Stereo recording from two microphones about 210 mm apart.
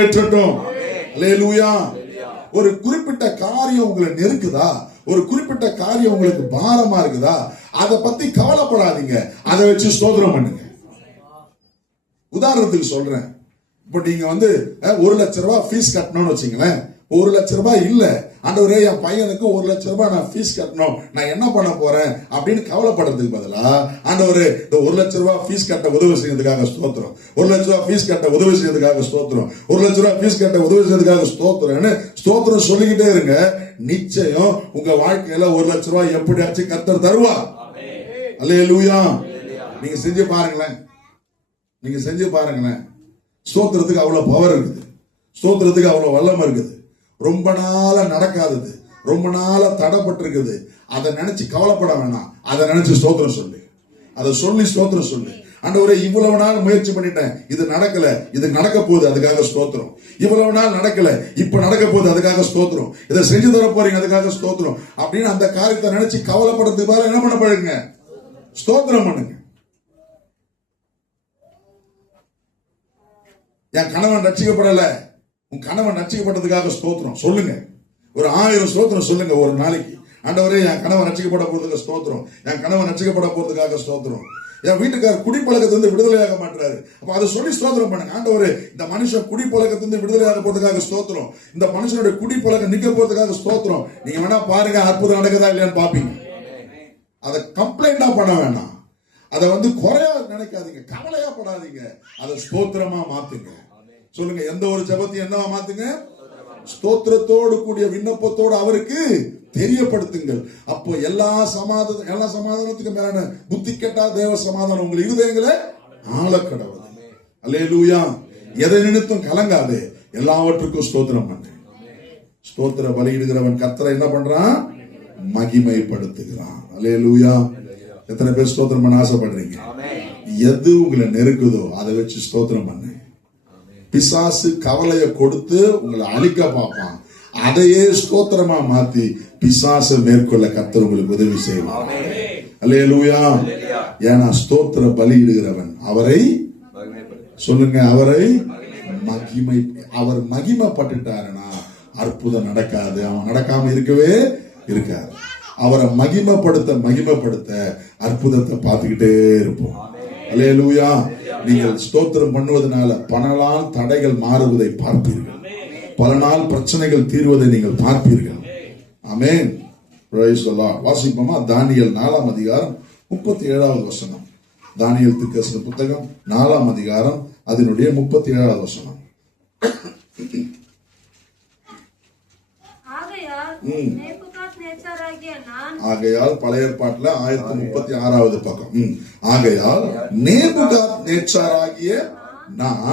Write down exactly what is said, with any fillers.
அல்லேலூயா. ஒரு குறிப்பிட்ட காரியம் உங்களை நெருக்குதா, ஒரு குறிப்பிட்ட காரியம் உங்களுக்கு பாரமா இருக்குதா, அதை பத்தி கவலைப்படாதீங்க, அதை வச்சு ஸ்தோத்திரம் பண்ணுங்க. உதாரணத்துக்கு சொல்றேன், இப்ப நீங்க வந்து ஒரு லட்சம் ரூபாய் ஃபீஸ் கட்டணும்னு வச்சுங்களேன். ஒரு லட்சம் ரூபாய் இல்ல, ஆண்டவரே என் பையனுக்கு ஒரு லட்சம் ரூபாய் நான் ஃபீஸ் கட்டணும், நான் என்ன பண்ண போறேன் அப்படின்னு கவலைப்படுறதுக்கு பதிலா, ஆண்டவரே இந்த ஒரு லட்சம் ரூபாய் ஃபீஸ் கட்ட உதவி செய்யறதுக்காக ஸ்தோத்திரம், ஒரு லட்சம் ரூபாய் ஃபீஸ் கட்ட உதவி செய்யறதுக்காக ஸ்தோத்திரம், ஒரு லட்சம் ரூபாய் ஃபீஸ் கட்ட உதவி செய்யறதுக்காக ஸ்தோத்திரம்னு ஸ்தோத்திரம் சொல்லிக்கிட்டே இருங்க. நிச்சயம் உங்க வாழ்க்கையில ஒரு லட்சம் ரூபாய் எப்படியாச்சும் கர்த்தர் தருவார். அல்லேலூயா. நீங்க செஞ்சு பாருங்களேன், நீங்க செஞ்சு பாருங்களேன். ஸ்தோத்திரத்துக்கு அவ்வளவு பவர் இருக்குது, ஸ்தோத்திரத்துக்கு அவ்வளவு வல்லமை இருக்குது. ரொம்ப நாளா நடக்காதது, ரொம்ப நாளா தடைப்பட்டு இருக்குது, அதை நினைச்சு கவலைப்பட வேணாம், அதை நினைச்சு ஸ்தோத்திரம் சொல்லு, அதை சொல்லி ஸ்தோத்திரம் சொல்லு. ஆண்டவரே இவ்வளவு நாள் முயற்சி பண்ணிட்டேன், இது நடக்கல, இது நடக்க போகுது, அதுக்காக ஸ்தோத்திரம். இவ்வளவு நாள் நடக்கல, இப்ப நடக்க போகுது, அதுக்காக ஸ்தோத்திரம். இதை செஞ்சு தர போறீங்க, அதுக்காக ஸ்தோத்திரம் அப்படின்னு அந்த காரியத்தை நினைச்சு கவலைப்படுறதுக்கு பாரு என்ன பண்ண பழகுங்க, ஸ்தோத்திரம் பண்ணுங்க. என் கணவன் ரட்சிக்கப்படல, உன் கணவன் ரட்சிக்கப்பட்டதுக்காக ஸ்தோத்திரம் சொல்லுங்க. ஒரு ஆயிரம் ஸ்தோத்திரம் சொல்லுங்க ஒரு நாளைக்கு. ஆண்டவரே என் கணவன் ரட்சிக்கப்பட போறதுக்கு ஸ்தோத்திரம், என் கணவன் ரட்சிக்கப்பட போறதுக்காக ஸ்தோத்திரம். என் வீட்டுக்காரர் குடிப்பழக்கத்திலிருந்து விடுதலையாக மாட்டாரு, அப்ப அதை சொல்லி ஸ்தோத்திரம் பண்ணுங்க. ஆண்டவரே இந்த மனுஷன் குடிப்பழக்கத்திலிருந்து விடுதலையாக போறதுக்காக ஸ்தோத்திரம், இந்த மனுஷனுடைய குடிப்பழக்கம் நிக்க போறதுக்காக ஸ்தோத்திரம். நீங்க வேணா பாருங்க, அற்புதம் நடக்குதா இல்லையான்னு பாப்பீங்க. அதை கம்ப்ளைண்டா பண்ண வேண்டாம், அதை வந்து குறையா நினைக்காதீங்க, கவலையா படாதீங்க, அதை ஸ்தோத்திரமா மாத்துங்க. சொல்லுங்க, எந்த ஒரு ஜெபத்தையும் என்னவா மாத்துங்க, ஸ்தோத்திரத்தோடு கூடிய விண்ணப்பத்தோடு அவருக்கு தெரியப்படுத்துங்கள். அப்போ எல்லா சமாதான எல்லா சமாதானத்துக்கு மேலான புத்தி கெட்டா தேவ சமாதானம் உங்கள் இருதயங்களே ஆளக்கடவுது. அல்லேலூயா. எதை நினைத்தும் கலங்காது, எல்லாவற்றுக்கும் ஸ்தோத்திரம் பண்ணு. ஸ்தோத்திர பலியிடுகிறவன் கர்த்தரை என்ன பண்றான், மகிமைப்படுத்துகிறான். அல்லேலூயா. எத்தனை பேர் ஸ்தோத்திரம் பண்ண ஆசைப்படுறீங்க? எது உங்களை நெருக்குதோ அதை வச்சு ஸ்தோத்திரம் பண்ணு. பிசாசு கவலையை கொடுத்து உங்களை அழிக்க பார்ப்பான், அதையே ஸ்தோத்திரமா மாத்தி பிசாசை மேற்கொள்ள கர்த்தர் உங்களுக்கு உதவி செய்வார். அல்லேலூயா. ஏன்னா ஸ்தோத்திர பலியிடுகிறவன் அவரை சொல்லுங்க, அவரை மகிமை, அவர் மகிமைப்பட்டுட்டாருன்னா அற்புதம் நடக்காது, அவன் நடக்காம இருக்கவே இருக்காது. அவரை மகிமைப்படுத்த மகிமைப்படுத்த அற்புதத்தை பார்த்துக்கிட்டே இருப்போம். அல்லேலூயா. நீங்கள் ஸ்தோத்திரம் பண்ணுவதனால பல நாள் தடைகள் மாறுவதை பார்ப்பீர்கள், பல நாள் பிரச்சனைகள் தீர்வதை நீங்கள் பார்ப்பீர்கள். ஆமென். Praise the Lord. வாசிப்போமா? தானியேல் நாலாம் அதிகாரம் முப்பத்தி ஏழாவது வசனம். தானியேல் தீர்க்கதரிசன புத்தகம் நாலாம் அதிகாரம் அதனுடைய முப்பத்தி ஏழாவது வசனம். ஆகையால் பழைய ஏற்பாட்டுல ஆயிரத்தி முப்பத்தி ஆறாவது பக்கம். ஆகையால் நேபுகாத் நேச்சாராகிய நான்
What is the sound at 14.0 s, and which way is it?
A man's voice, 65° right (ahead or behind).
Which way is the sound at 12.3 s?
65° right (ahead or behind).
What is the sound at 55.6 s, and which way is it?
A man's voice, 70° right (ahead or behind).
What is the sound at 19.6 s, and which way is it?
A man's voice, 65° right (ahead or behind).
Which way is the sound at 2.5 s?
65° right (ahead or behind).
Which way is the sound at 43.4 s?
65° right (ahead or behind).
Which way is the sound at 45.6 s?
65° right (ahead or behind).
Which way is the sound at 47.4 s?
70° right (ahead or behind).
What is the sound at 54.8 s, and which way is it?
A man's voice, 55° right (ahead or behind).